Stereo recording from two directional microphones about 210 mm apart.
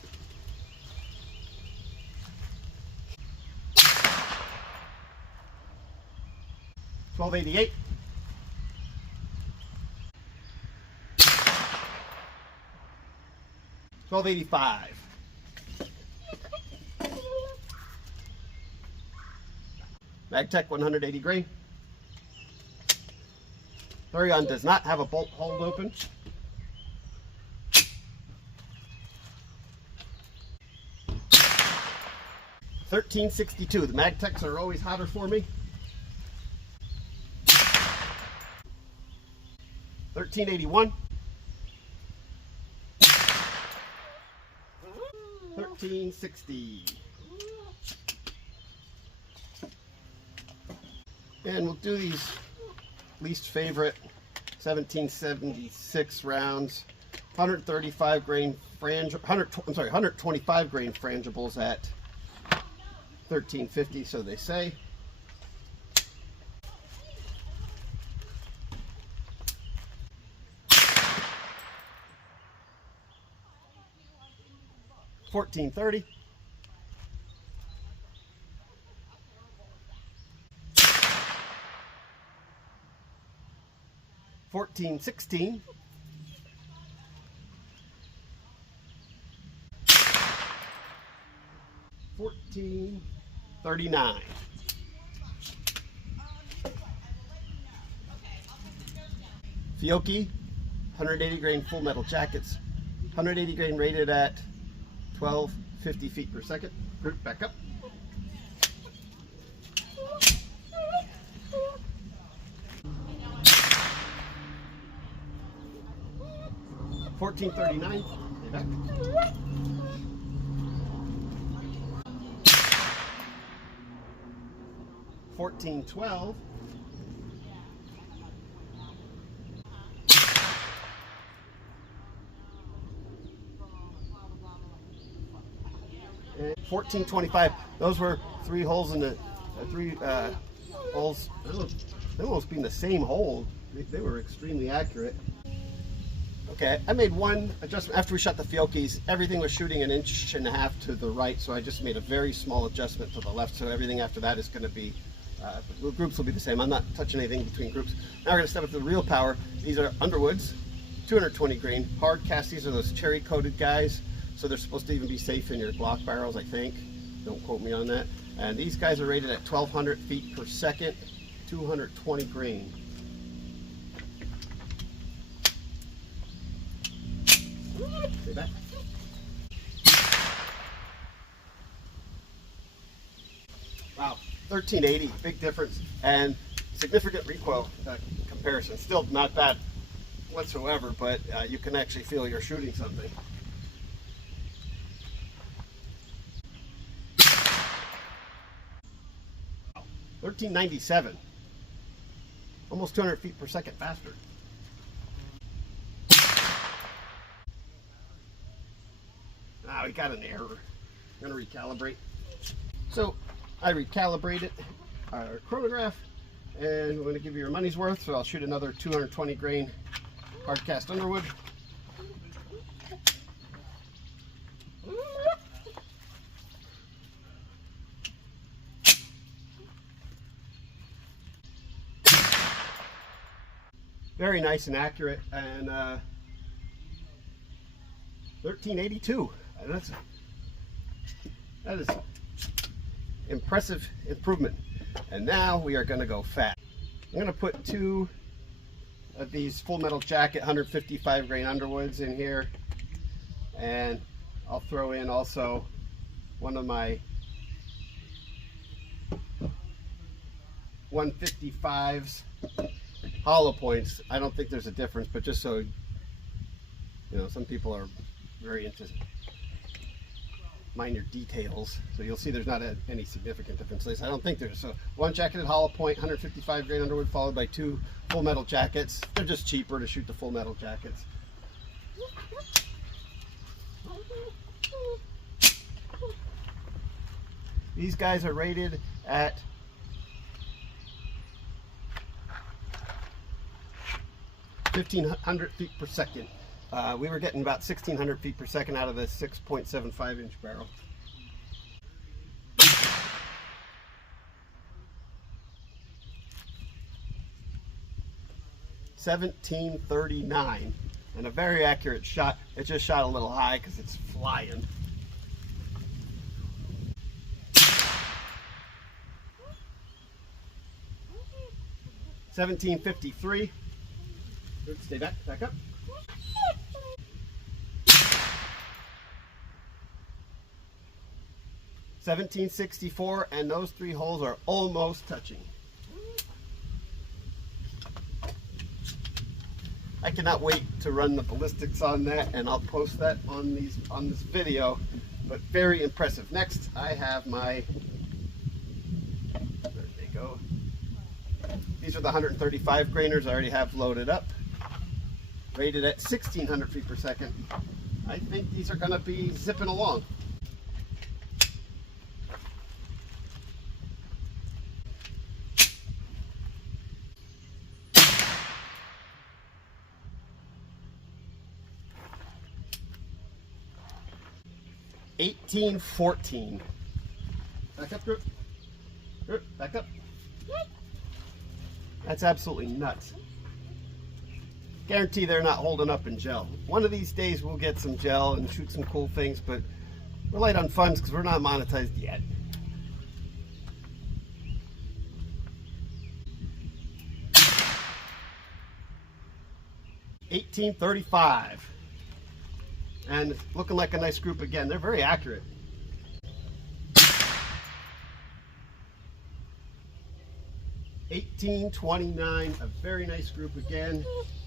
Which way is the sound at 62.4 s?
5° right (ahead or behind).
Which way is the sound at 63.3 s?
15° right (ahead or behind).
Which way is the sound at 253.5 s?
15° right (ahead or behind).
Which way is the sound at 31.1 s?
30° right (ahead or behind).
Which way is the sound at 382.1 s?
15° right (ahead or behind).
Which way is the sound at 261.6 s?
15° right (ahead or behind).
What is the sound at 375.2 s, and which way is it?
Speech, 20° right (ahead or behind).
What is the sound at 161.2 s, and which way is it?
Speech, 15° right (ahead or behind).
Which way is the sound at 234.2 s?
15° right (ahead or behind).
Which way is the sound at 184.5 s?
15° right (ahead or behind).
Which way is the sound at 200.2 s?
15° right (ahead or behind).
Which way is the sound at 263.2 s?
15° right (ahead or behind).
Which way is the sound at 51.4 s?
15° right (ahead or behind).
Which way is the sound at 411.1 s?
15° right (ahead or behind).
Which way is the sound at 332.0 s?
15° right (ahead or behind).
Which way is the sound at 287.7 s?
15° right (ahead or behind).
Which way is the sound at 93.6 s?
15° right (ahead or behind).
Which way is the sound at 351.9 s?
15° right (ahead or behind).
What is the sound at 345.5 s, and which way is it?
Speech, 15° right (ahead or behind).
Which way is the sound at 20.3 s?
20° right (ahead or behind).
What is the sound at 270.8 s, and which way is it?
Speech, 15° right (ahead or behind).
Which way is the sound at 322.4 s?
15° right (ahead or behind).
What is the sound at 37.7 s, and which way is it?
Gunshot, 5° left (ahead or behind).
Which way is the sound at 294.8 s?
20° right (ahead or behind).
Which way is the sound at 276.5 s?
15° right (ahead or behind).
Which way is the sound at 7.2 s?
15° right (ahead or behind).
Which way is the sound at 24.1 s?
15° right (ahead or behind).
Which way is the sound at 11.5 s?
10° left (ahead or behind).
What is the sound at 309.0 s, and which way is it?
Speech, 20° right (ahead or behind).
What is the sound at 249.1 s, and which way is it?
Speech, 15° right (ahead or behind).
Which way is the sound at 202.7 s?
15° right (ahead or behind).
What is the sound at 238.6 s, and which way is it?
Speech, 15° right (ahead or behind).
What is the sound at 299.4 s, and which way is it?
Speech, 15° right (ahead or behind).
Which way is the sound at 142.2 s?
15° right (ahead or behind).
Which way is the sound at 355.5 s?
20° right (ahead or behind).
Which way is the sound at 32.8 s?
20° right (ahead or behind).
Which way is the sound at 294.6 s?
Centre (ahead or behind).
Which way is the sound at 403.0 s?
10° right (ahead or behind).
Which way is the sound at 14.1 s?
15° right (ahead or behind).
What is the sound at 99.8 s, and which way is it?
Speech, 20° right (ahead or behind).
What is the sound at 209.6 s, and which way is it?
Speech, 10° right (ahead or behind).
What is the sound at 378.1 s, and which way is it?
Speech, 10° right (ahead or behind).